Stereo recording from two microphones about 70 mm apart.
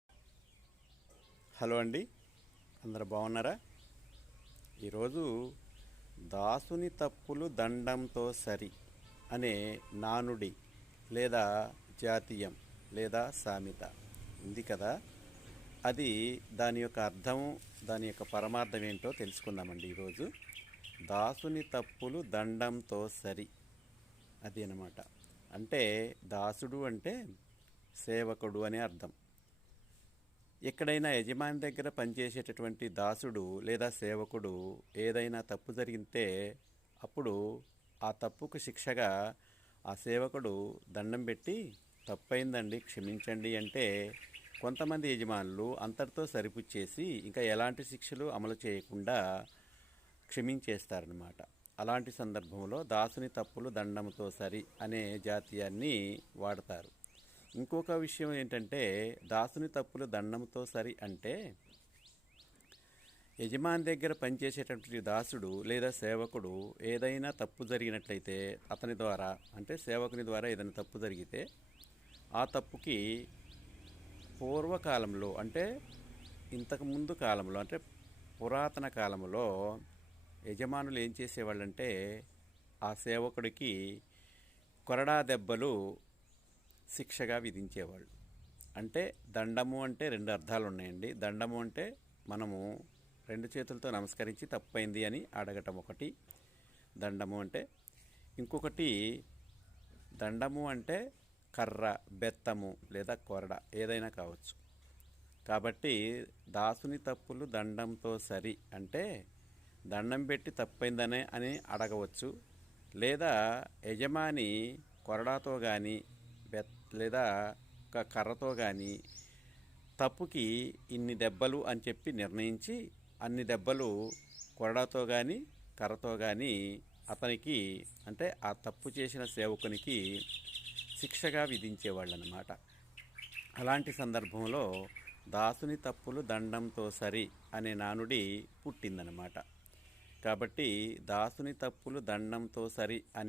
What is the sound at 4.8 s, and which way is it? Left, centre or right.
Speech, left.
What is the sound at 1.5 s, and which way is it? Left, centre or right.
Speech, left.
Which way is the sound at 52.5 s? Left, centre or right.
Centre.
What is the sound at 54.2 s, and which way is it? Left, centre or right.
Speech, left.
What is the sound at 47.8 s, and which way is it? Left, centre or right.
Speech, left.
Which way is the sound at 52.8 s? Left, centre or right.
Left.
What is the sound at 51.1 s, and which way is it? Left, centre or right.
Speech, centre.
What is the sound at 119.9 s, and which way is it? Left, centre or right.
Speech, left.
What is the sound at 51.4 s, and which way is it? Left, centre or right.
Speech, left.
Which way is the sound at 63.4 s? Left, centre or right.
Left.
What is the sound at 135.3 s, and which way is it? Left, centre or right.
Speech, left.